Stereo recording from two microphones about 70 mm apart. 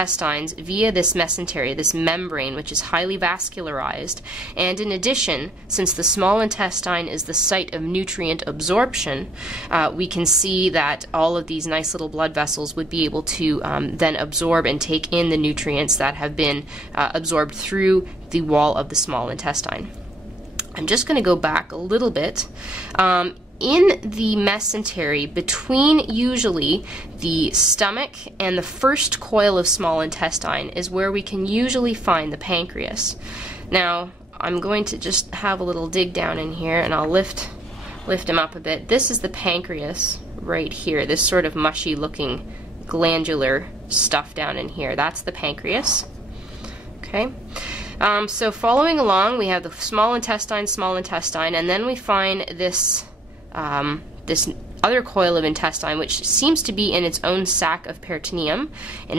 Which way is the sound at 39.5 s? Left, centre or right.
Right.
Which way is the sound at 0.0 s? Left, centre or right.
Centre.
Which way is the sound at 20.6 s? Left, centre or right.
Centre.